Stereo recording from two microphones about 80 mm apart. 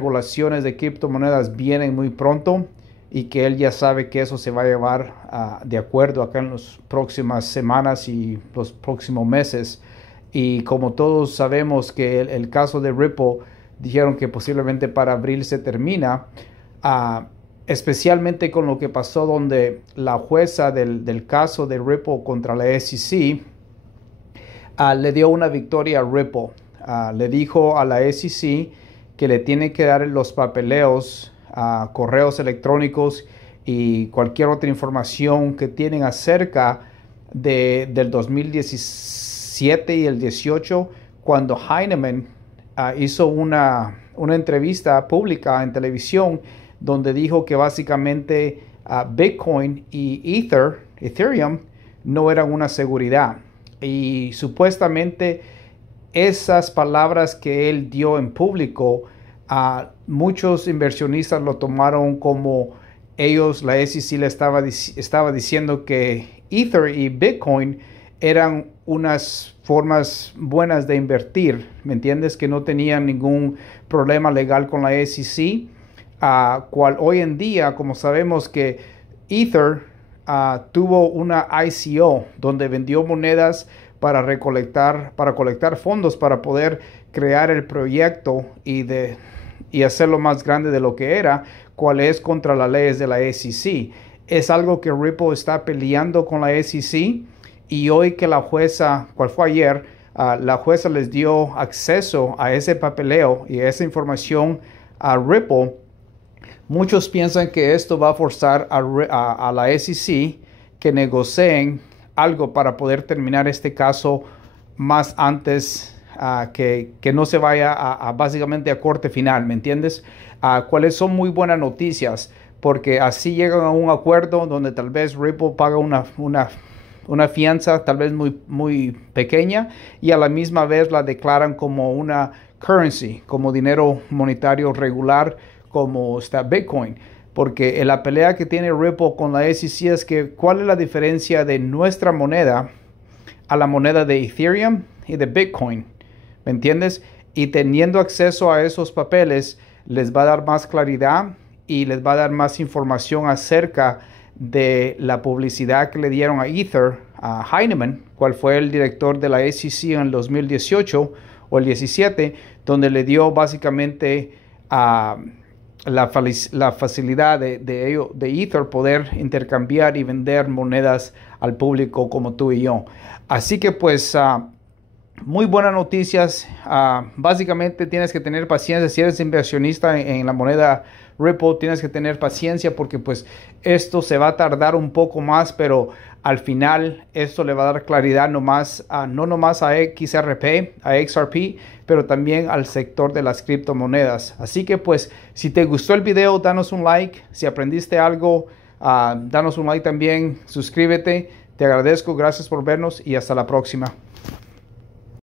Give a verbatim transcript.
regulaciones de criptomonedas vienen muy pronto y que él ya sabe que eso se va a llevar uh, de acuerdo acá en las próximas semanas y los próximos meses. Y como todos sabemos que el, el caso de Ripple dijeron que posiblemente para abril se termina, uh, especialmente con lo que pasó donde la jueza del, del caso de Ripple contra la S E C uh, le dio una victoria a Ripple. Uh, le dijo a la S E C que le tiene que dar los papeleos, uh, correos electrónicos y cualquier otra información que tienen acerca de, del dos mil diecisiete y el dieciocho, cuando Heinemann uh, hizo una, una entrevista pública en televisión donde dijo que básicamente uh, Bitcoin y Ether, Ethereum no eran una seguridad. Y supuestamente esas palabras que él dio en público, uh, muchos inversionistas lo tomaron como ellos, la S E C le estaba, estaba diciendo que Ether y Bitcoin eran unas formas buenas de invertir, ¿me entiendes? Que no tenían ningún problema legal con la S E C, uh, cual hoy en día, como sabemos que Ether uh, tuvo una I C O donde vendió monedas para recolectar, para colectar fondos para poder crear el proyecto y, de, y hacerlo más grande de lo que era, cual es contra las leyes de la S E C. Es algo que Ripple está peleando con la S E C, y hoy que la jueza, cual fue ayer, uh, la jueza les dio acceso a ese papeleo y a esa información a Ripple. Muchos piensan que esto va a forzar a, a, a la S E C que negocien algo para poder terminar este caso más antes, uh, que, que no se vaya a, a básicamente a corte final, ¿me entiendes? Uh, cuáles son muy buenas noticias, porque así llegan a un acuerdo donde tal vez Ripple paga una, una, una fianza tal vez muy, muy pequeña y a la misma vez la declaran como una currency, como dinero monetario regular, como está Bitcoin. Porque la pelea que tiene Ripple con la S E C es que cuál es la diferencia de nuestra moneda a la moneda de Ethereum y de Bitcoin, ¿me entiendes? Y teniendo acceso a esos papeles les va a dar más claridad y les va a dar más información acerca de la publicidad que le dieron a Ether, a Heinemann, cual fue el director de la S E C en el dos mil dieciocho o el diecisiete, donde le dio básicamente a uh, La, la facilidad de, de, ello, de Ether poder intercambiar y vender monedas al público como tú y yo. Así que pues uh, muy buenas noticias. Uh, básicamente tienes que tener paciencia. Si eres inversionista en, en la moneda Ripple, tienes que tener paciencia porque pues esto se va a tardar un poco más, pero al final esto le va a dar claridad nomás, uh, no nomás a X R P, a X R P, pero también al sector de las criptomonedas. Así que pues si te gustó el video, danos un like. Si aprendiste algo, uh, danos un like también. Suscríbete. Te agradezco. Gracias por vernos y hasta la próxima.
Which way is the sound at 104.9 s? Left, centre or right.
Left.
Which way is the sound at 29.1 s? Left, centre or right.
Left.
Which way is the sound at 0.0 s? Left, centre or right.
Left.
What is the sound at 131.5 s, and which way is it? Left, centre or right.
A man's voice, centre.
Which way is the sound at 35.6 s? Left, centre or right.
Left.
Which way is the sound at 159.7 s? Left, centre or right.
Left.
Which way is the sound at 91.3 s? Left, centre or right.
Left.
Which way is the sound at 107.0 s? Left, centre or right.
Left.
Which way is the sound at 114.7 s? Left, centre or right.
Left.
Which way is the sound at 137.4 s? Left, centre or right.
Left.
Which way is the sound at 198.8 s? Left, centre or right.
Left.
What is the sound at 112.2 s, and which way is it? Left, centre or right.
Speech, left.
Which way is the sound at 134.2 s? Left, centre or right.
Left.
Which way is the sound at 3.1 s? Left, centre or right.
Left.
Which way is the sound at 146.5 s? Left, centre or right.
Left.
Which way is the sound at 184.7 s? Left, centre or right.
Centre.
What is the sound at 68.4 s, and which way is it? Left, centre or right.
Speech, left.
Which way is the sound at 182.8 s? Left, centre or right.
Left.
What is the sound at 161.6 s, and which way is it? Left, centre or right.
Speech, left.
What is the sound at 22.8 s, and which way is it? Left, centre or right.
Speech, left.